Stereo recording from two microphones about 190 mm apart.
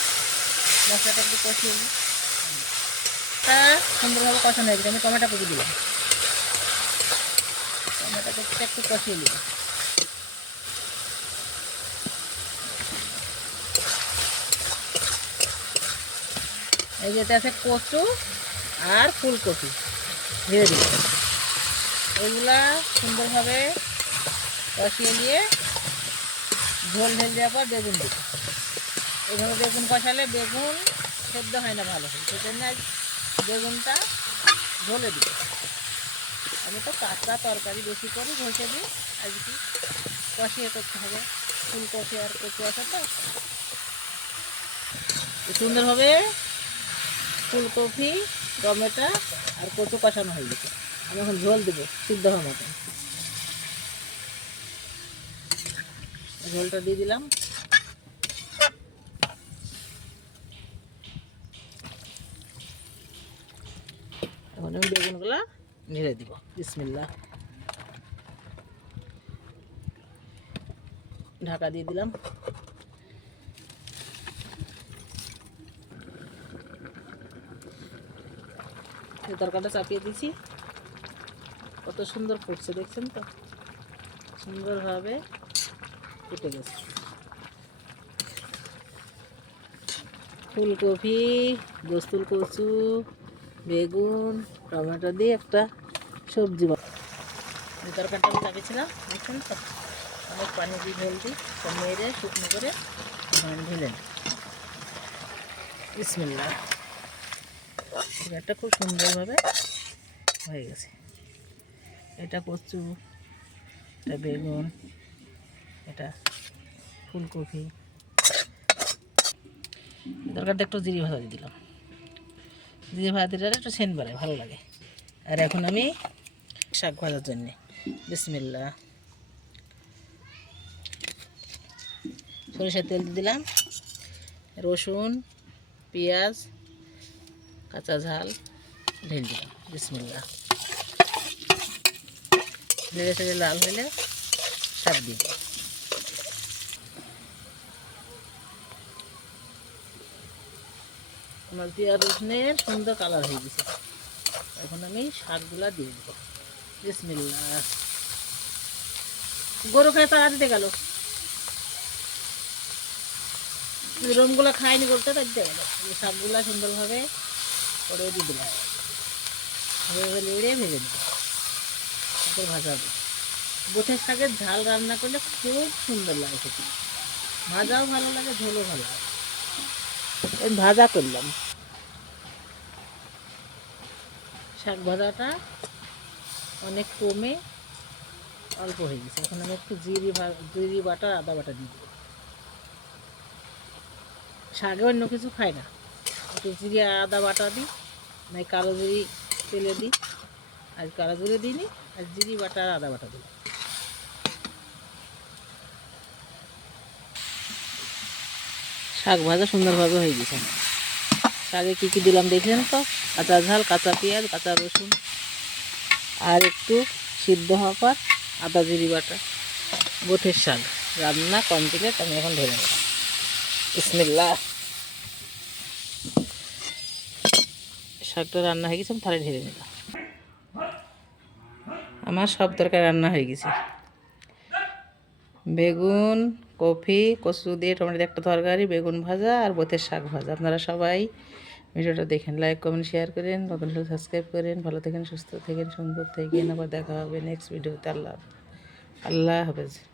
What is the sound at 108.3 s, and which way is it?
Cutlery, 50° left (ahead or behind).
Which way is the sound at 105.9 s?
25° left (ahead or behind).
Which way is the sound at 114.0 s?
45° left (ahead or behind).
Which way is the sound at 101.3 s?
5° left (ahead or behind).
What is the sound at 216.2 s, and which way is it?
Speech, 15° right (ahead or behind).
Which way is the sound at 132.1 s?
55° left (ahead or behind).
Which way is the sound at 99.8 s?
10° left (ahead or behind).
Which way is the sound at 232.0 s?
5° right (ahead or behind).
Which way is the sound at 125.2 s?
50° left (ahead or behind).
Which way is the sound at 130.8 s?
70° left (ahead or behind).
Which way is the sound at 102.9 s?
10° left (ahead or behind).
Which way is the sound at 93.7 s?
65° left (ahead or behind).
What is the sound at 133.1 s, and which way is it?
Speech, 55° left (ahead or behind).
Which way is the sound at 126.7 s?
60° left (ahead or behind).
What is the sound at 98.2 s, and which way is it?
Stir, 30° left (ahead or behind).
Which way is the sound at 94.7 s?
60° left (ahead or behind).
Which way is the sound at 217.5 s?
25° right (ahead or behind).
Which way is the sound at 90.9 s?
65° left (ahead or behind).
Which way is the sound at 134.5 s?
60° left (ahead or behind).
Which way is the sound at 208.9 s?
Centre (ahead or behind).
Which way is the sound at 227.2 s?
45° right (ahead or behind).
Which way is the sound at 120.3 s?
30° left (ahead or behind).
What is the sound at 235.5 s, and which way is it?
Speech, centre (ahead or behind).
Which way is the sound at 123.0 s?
30° left (ahead or behind).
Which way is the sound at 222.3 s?
20° right (ahead or behind).